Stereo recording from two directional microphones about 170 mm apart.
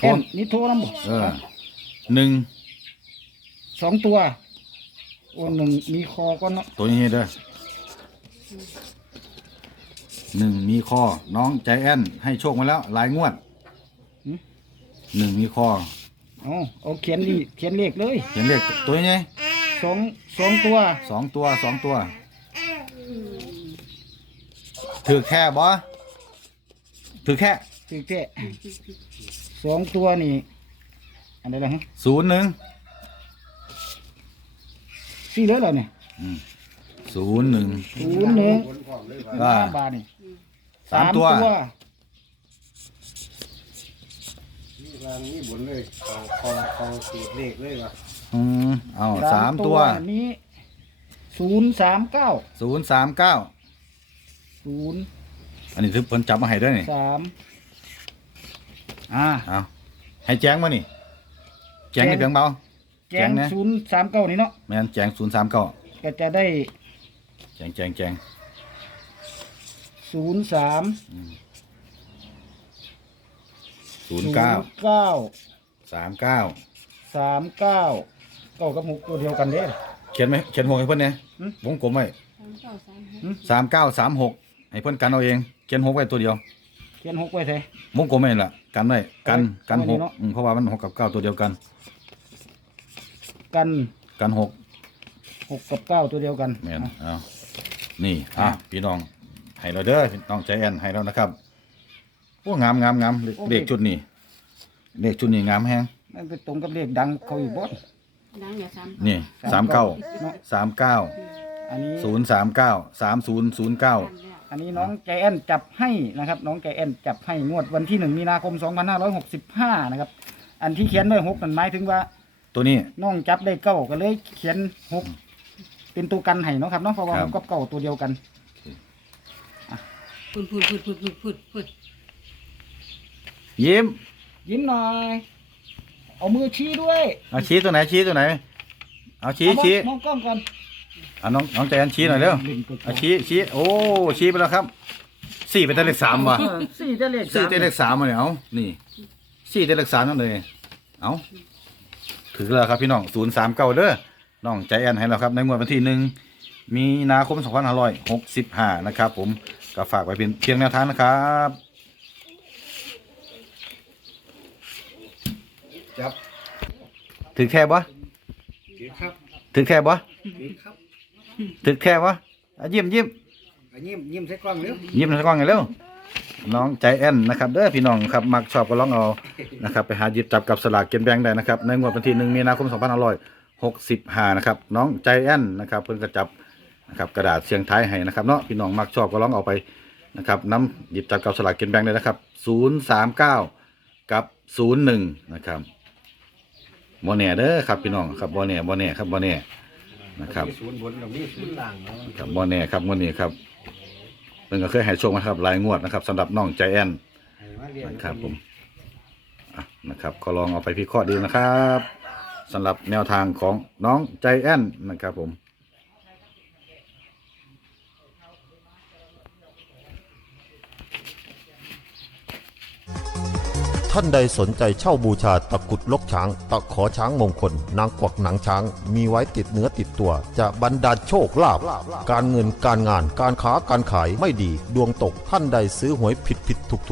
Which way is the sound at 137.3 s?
10° right (ahead or behind).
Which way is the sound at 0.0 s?
65° right (ahead or behind).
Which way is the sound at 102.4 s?
25° left (ahead or behind).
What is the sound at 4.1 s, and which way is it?
Speech, 70° right (ahead or behind).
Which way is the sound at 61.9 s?
30° left (ahead or behind).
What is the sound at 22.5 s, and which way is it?
Babbling, 35° right (ahead or behind).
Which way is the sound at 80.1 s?
40° left (ahead or behind).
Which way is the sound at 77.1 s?
40° right (ahead or behind).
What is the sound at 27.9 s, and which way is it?
Speech, 55° right (ahead or behind).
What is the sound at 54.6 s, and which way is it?
Speech, 45° right (ahead or behind).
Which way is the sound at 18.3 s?
30° right (ahead or behind).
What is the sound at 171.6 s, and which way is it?
Speech, 5° left (ahead or behind).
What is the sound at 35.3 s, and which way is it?
Speech, 50° right (ahead or behind).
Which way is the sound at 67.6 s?
30° left (ahead or behind).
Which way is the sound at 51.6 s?
55° right (ahead or behind).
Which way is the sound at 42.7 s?
35° right (ahead or behind).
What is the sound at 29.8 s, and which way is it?
Speech, 55° right (ahead or behind).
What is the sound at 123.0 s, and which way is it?
Speech, 45° right (ahead or behind).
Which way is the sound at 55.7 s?
35° left (ahead or behind).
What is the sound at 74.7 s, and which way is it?
Speech, 40° right (ahead or behind).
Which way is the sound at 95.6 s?
50° right (ahead or behind).